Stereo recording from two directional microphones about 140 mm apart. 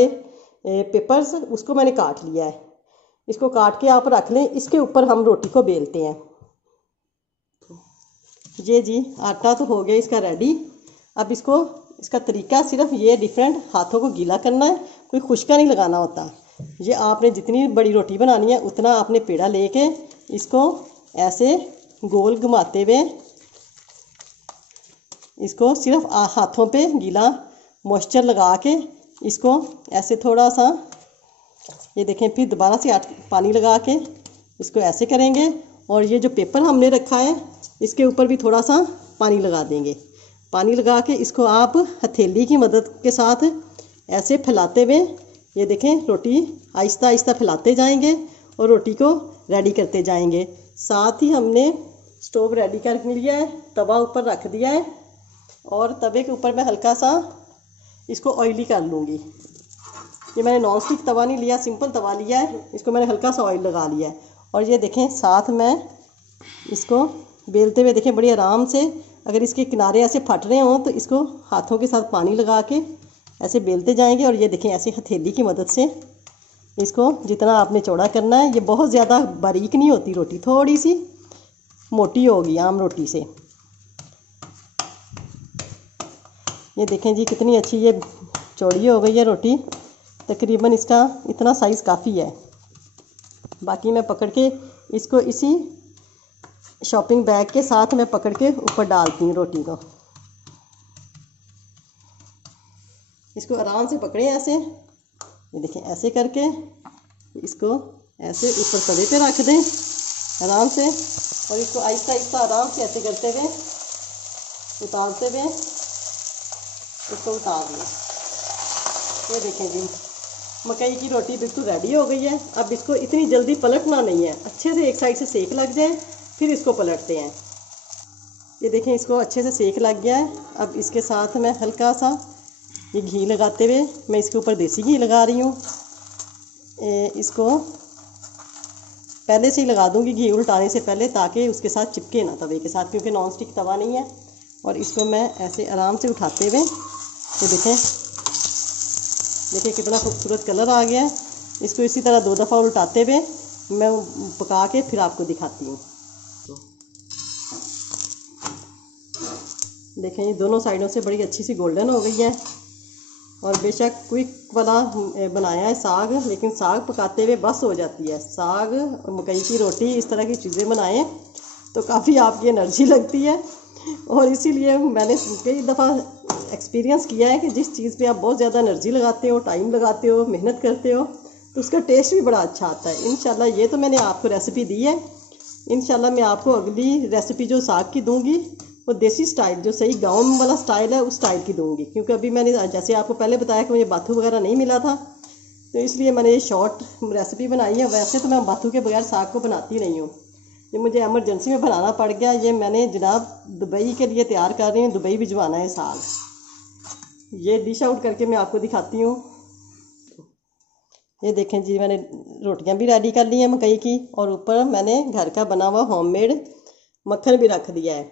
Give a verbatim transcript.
Papers, उसको मैंने काट लिया है। इसको काट के आप रख लें, इसके ऊपर हम रोटी को बेलते हैं। ये जी आटा तो हो गया इसका रेडी। अब इसको, इसका तरीका सिर्फ ये डिफरेंट, हाथों को गीला करना है, कोई खुश्का नहीं लगाना होता। ये आपने जितनी बड़ी रोटी बनानी है उतना आपने पेड़ा लेके इसको ऐसे गोल घुमाते हुए इसको सिर्फ हाथों पे गीला मॉइस्चर लगा के इसको ऐसे थोड़ा सा, ये देखें, फिर दोबारा से पानी लगा के इसको ऐसे करेंगे। और ये जो पेपर हमने रखा है इसके ऊपर भी थोड़ा सा पानी लगा देंगे। पानी लगा के इसको आप हथेली की मदद के साथ ऐसे फैलाते हुए, ये देखें, रोटी आहिस्ता आहिस्ता फैलाते जाएंगे और रोटी को रेडी करते जाएंगे। साथ ही हमने स्टोव रेडी कर लिया है, तवा ऊपर रख दिया है और तवे के ऊपर मैं हल्का सा इसको ऑयली कर लूँगी। ये मैंने नॉन स्टिक तवा नहीं लिया, सिंपल तवा लिया है। इसको मैंने हल्का सा ऑयल लगा लिया है और ये देखें, साथ में इसको बेलते हुए देखें बड़ी आराम से, अगर इसके किनारे ऐसे फट रहे हों तो इसको हाथों के साथ पानी लगा के ऐसे बेलते जाएंगे। और ये देखें ऐसे हथेली की मदद से इसको जितना आपने चौड़ा करना है। ये बहुत ज़्यादा बारीक नहीं होती रोटी, थोड़ी सी मोटी होगी आम रोटी से। ये देखें जी कितनी अच्छी ये चौड़ी हो गई है रोटी। तकरीबन इसका इतना साइज़ काफ़ी है। बाकी मैं पकड़ के इसको इसी शॉपिंग बैग के साथ मैं पकड़ के ऊपर डालती हूँ रोटी को। इसको आराम से पकड़े ऐसे, ये देखें, ऐसे करके इसको ऐसे ऊपर तवे पे रख दें आराम से और इसको आहिस्ता आहिस्ता आराम से ऐसे करते हुए उतारते हुए इसको उतार लें। ये देखें जी मकई की रोटी बिल्कुल रेडी हो गई है। अब इसको इतनी जल्दी पलटना नहीं है, अच्छे से एक साइड से सेक लग जाए फिर इसको पलटते हैं। ये देखें इसको अच्छे से सेक लग गया है। अब इसके साथ मैं हल्का सा ये घी लगाते हुए, मैं इसके ऊपर देसी घी लगा रही हूँ। इसको पहले से ही लगा दूँगी घी उल्टाने से पहले, ताकि उसके साथ चिपके ना तवे के साथ, क्योंकि नॉन स्टिक तवा नहीं है। और इसको मैं ऐसे आराम से उठाते हुए, ये देखें देखिए कितना खूबसूरत कलर आ गया है। इसको इसी तरह दो दफ़ा उल्टाते हुए मैं पका के फिर आपको दिखाती हूँ। देखें ये दोनों साइडों से बड़ी अच्छी सी गोल्डन हो गई है। और बेशक क्विक वाला बनाया है साग, लेकिन साग पकाते हुए बस हो जाती है। साग, मकई की रोटी, इस तरह की चीज़ें बनाएं तो काफ़ी आपकी एनर्जी लगती है। और इसीलिए मैंने कई दफ़ा एक्सपीरियंस किया है कि जिस चीज़ पे आप बहुत ज़्यादा एनर्जी लगाते हो, टाइम लगाते हो, मेहनत करते हो, तो उसका टेस्ट भी बड़ा अच्छा आता है। इंशाल्लाह ये तो मैंने आपको रेसिपी दी है। इंशाल्लाह मैं आपको अगली रेसिपी जो साग की दूंगी वो देसी स्टाइल, जो सही गाँव वाला स्टाइल है, उस स्टाइल की दूंगी। क्योंकि अभी मैंने जैसे आपको पहले बताया कि मुझे बाथू वगैरह नहीं मिला था, तो इसलिए मैंने ये शॉर्ट रेसिपी बनाई है। वैसे तो मैं बाथू के बगैर साग को बनाती नहीं हूँ, ये मुझे एमरजेंसी में बनाना पड़ गया। ये मैंने जनाब दुबई के लिए तैयार कर रही हूँ, दुबई भिजवाना है साग। ये डिश आउट करके मैं आपको दिखाती हूँ। ये देखें जी मैंने रोटियां भी रेडी कर ली हैं मकई की, और ऊपर मैंने घर का बना हुआ होममेड मक्खन भी रख दिया है।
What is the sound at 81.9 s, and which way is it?
Speech, 35° left (ahead or behind).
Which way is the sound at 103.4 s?
70° left (ahead or behind).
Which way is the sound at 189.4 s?
50° left (ahead or behind).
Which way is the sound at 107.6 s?
75° left (ahead or behind).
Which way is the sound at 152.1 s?
50° left (ahead or behind).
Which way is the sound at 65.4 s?
35° left (ahead or behind).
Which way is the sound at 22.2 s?
45° left (ahead or behind).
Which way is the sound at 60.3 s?
40° left (ahead or behind).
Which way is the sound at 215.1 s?
30° left (ahead or behind).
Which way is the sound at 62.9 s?
40° left (ahead or behind).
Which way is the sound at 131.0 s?
55° left (ahead or behind).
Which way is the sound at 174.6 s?
70° left (ahead or behind).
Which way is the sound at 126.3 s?
45° left (ahead or behind).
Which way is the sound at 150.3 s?
50° left (ahead or behind).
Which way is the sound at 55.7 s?
55° left (ahead or behind).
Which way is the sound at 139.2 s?
50° left (ahead or behind).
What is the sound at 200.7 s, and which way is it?
Speech, 50° left (ahead or behind).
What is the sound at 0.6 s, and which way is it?
A man's voice, 55° left (ahead or behind).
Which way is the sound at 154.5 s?
50° left (ahead or behind).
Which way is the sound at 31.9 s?
55° left (ahead or behind).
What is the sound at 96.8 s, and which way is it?
Speech, 30° left (ahead or behind).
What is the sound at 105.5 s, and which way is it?
Speech, 50° left (ahead or behind).